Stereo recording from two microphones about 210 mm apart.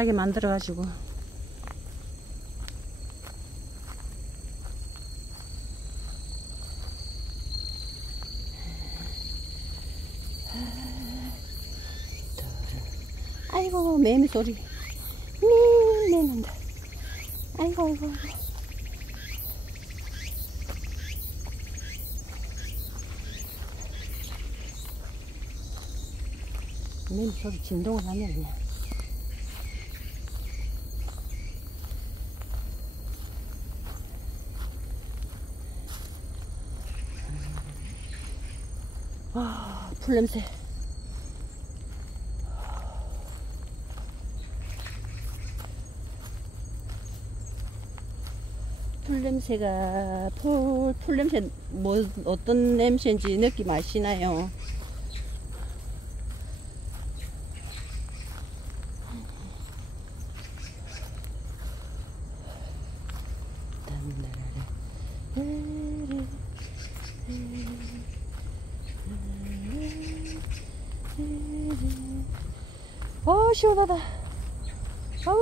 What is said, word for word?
하게 만들어 가지고 아이고 매미 소리 매매 난다. 아이고 아이고 아이고. 매미 소리 진동을 하네 그냥. 와, 풀냄새. 풀냄새가 풀 풀냄새 뭐 어떤 냄새인지 느낌 아시나요? 어 시원하다.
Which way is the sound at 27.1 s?
15° right (ahead or behind).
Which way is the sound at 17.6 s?
15° right (ahead or behind).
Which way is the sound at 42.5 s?
15° right (ahead or behind).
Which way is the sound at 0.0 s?
15° right (ahead or behind).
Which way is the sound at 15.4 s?
15° right (ahead or behind).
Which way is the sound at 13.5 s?
15° right (ahead or behind).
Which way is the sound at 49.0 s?
25° right (ahead or behind).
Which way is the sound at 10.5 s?
15° right (ahead or behind).